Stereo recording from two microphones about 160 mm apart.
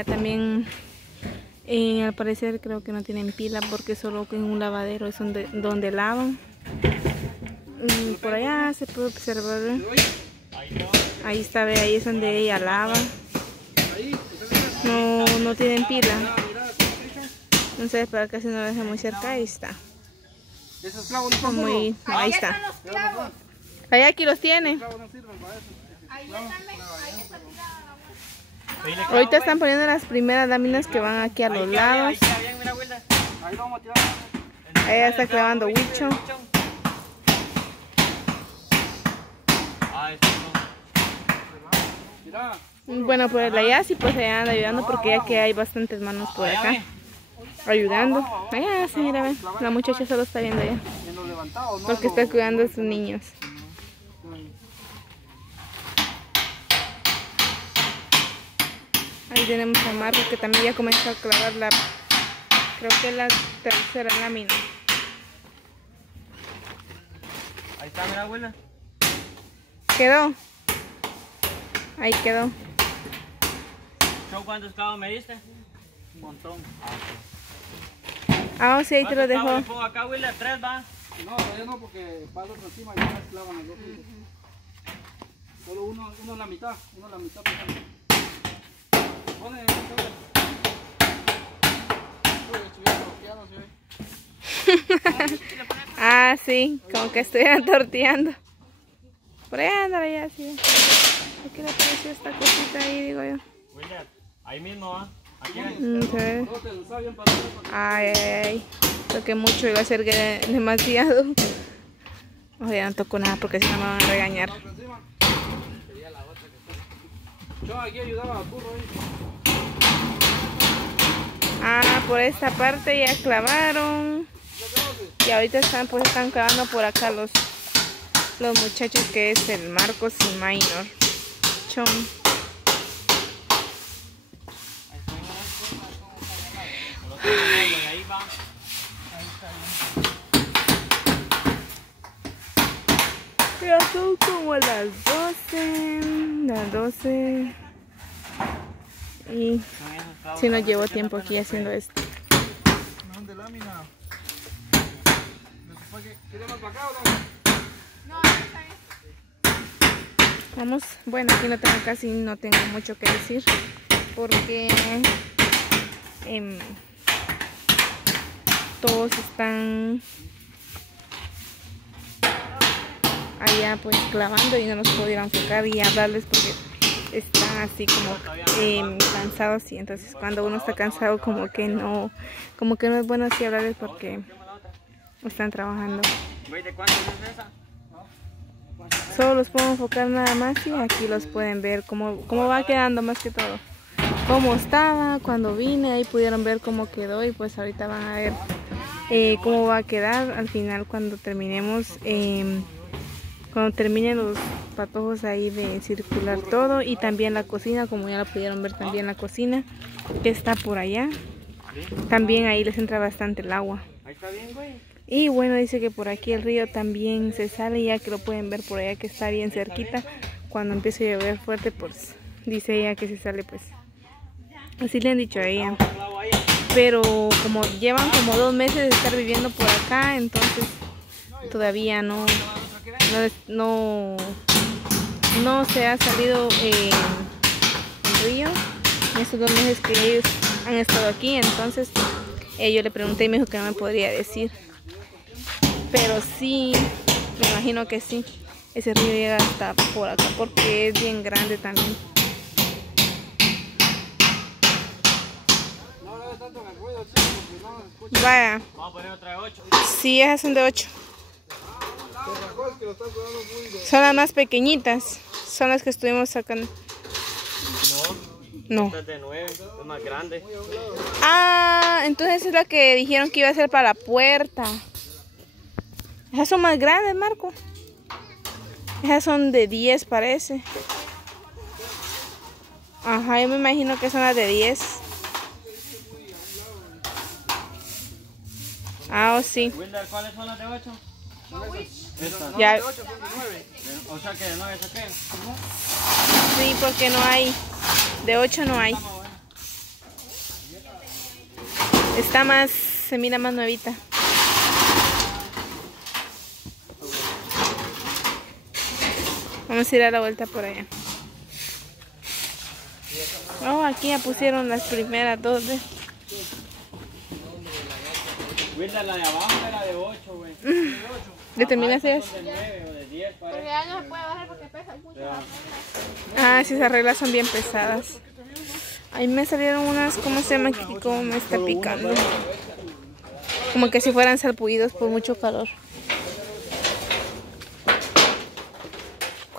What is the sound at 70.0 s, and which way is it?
Speech, 20° left (ahead or behind).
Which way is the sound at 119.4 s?
20° left (ahead or behind).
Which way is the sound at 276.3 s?
10° left (ahead or behind).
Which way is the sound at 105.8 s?
10° right (ahead or behind).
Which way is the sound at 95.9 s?
5° left (ahead or behind).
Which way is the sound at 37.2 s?
25° right (ahead or behind).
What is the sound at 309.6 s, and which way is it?
Speech, centre (ahead or behind).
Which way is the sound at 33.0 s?
15° right (ahead or behind).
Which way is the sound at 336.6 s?
60° left (ahead or behind).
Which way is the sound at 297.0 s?
10° left (ahead or behind).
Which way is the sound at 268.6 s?
5° left (ahead or behind).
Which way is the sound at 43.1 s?
20° left (ahead or behind).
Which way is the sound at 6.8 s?
45° right (ahead or behind).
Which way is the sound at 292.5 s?
5° left (ahead or behind).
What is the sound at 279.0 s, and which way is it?
Speech, 20° left (ahead or behind).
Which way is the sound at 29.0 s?
25° left (ahead or behind).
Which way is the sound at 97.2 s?
10° left (ahead or behind).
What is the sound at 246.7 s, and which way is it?
Bouncing, 50° right (ahead or behind).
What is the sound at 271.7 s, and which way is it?
Speech, 10° left (ahead or behind).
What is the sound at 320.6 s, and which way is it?
Speech, 10° left (ahead or behind).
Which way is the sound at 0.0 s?
Centre (ahead or behind).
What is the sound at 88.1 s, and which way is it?
Bouncing, 30° right (ahead or behind).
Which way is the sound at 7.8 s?
20° left (ahead or behind).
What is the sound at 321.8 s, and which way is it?
Speech, 35° left (ahead or behind).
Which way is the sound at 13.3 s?
75° right (ahead or behind).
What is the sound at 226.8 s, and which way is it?
Speech, 10° right (ahead or behind).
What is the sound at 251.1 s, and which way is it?
Speech, 10° left (ahead or behind).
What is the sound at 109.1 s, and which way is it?
Speech, 10° right (ahead or behind).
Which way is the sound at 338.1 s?
35° left (ahead or behind).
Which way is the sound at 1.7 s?
Centre (ahead or behind).